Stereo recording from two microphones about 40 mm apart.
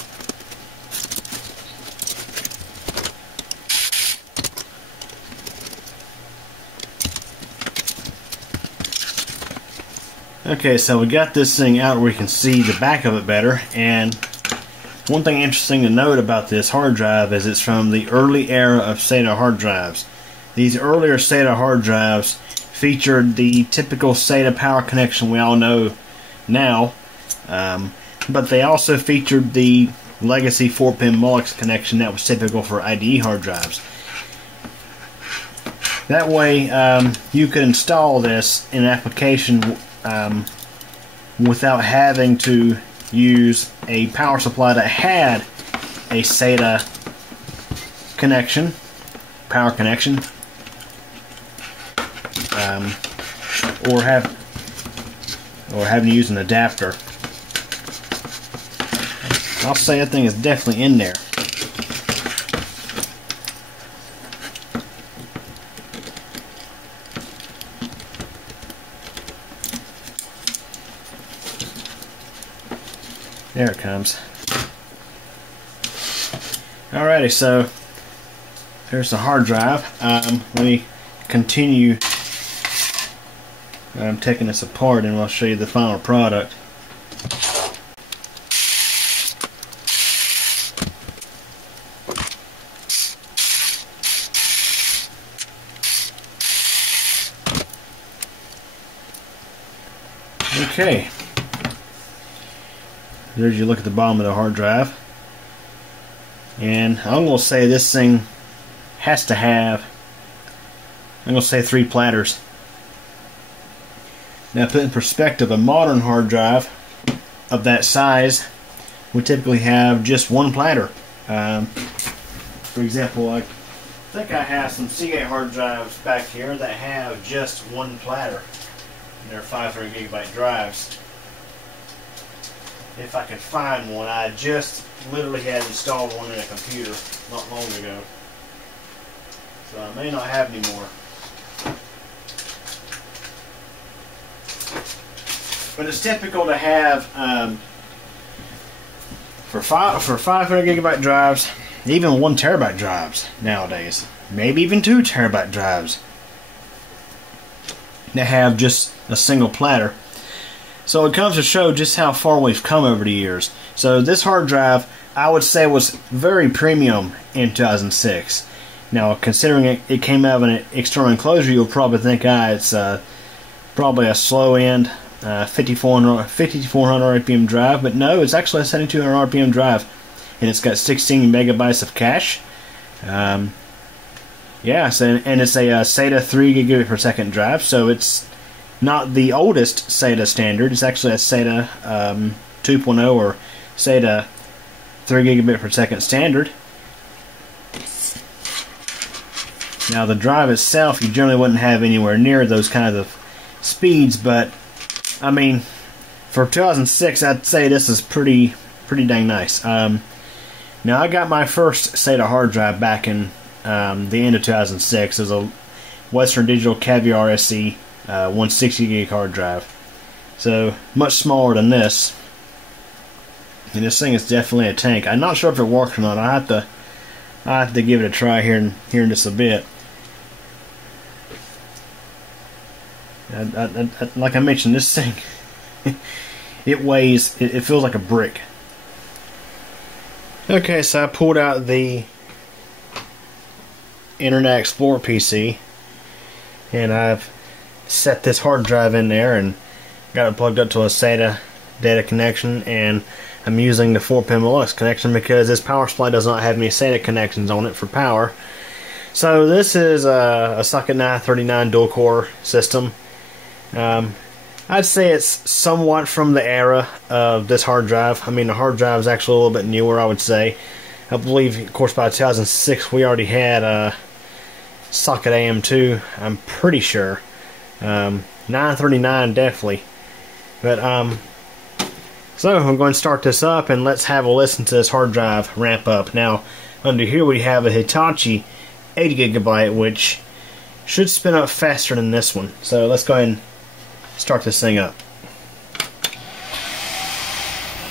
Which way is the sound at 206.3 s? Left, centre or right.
Right.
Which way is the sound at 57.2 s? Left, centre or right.
Centre.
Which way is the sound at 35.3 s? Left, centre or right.
Centre.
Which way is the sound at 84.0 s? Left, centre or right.
Right.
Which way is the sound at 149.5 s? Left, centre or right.
Right.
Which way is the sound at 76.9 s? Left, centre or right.
Right.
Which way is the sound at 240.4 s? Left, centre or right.
Right.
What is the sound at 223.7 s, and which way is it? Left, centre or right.
Speech, right.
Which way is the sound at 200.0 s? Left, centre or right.
Right.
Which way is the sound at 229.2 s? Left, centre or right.
Right.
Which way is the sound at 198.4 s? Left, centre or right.
Right.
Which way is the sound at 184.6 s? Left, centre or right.
Right.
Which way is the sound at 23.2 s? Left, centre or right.
Right.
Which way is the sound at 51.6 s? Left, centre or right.
Centre.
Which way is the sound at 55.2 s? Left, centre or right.
Right.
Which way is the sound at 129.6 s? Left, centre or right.
Centre.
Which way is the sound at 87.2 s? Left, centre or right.
Right.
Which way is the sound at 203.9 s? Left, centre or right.
Right.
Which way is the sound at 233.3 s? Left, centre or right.
Right.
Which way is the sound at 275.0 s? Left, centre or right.
Right.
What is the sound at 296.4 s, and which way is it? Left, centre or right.
Vehicle, centre.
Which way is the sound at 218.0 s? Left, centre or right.
Right.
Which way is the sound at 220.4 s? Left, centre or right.
Right.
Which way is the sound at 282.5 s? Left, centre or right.
Right.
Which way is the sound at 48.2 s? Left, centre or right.
Right.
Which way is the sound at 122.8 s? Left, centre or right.
Right.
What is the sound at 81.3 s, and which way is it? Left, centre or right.
Speech, right.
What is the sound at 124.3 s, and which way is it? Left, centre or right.
Speech, centre.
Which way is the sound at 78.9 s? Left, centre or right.
Right.